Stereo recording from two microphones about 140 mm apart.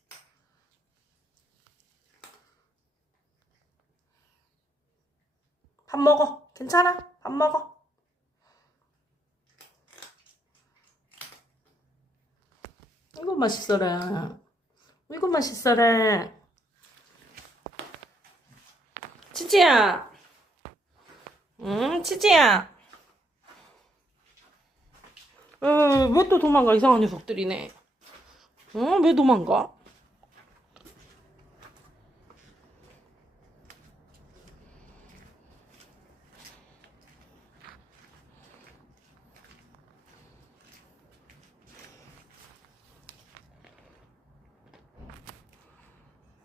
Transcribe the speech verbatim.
밥 먹어. 괜찮아. 밥 먹어. 이거 맛있어라. 이거 맛있어라. 치즈야. 응, 치즈야. 왜 또 도망가? 이상한 녀석들이네. 어? 왜 도망가?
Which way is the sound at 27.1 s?
5° right (ahead or behind).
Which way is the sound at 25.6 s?
15° left (ahead or behind).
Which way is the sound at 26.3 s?
15° left (ahead or behind).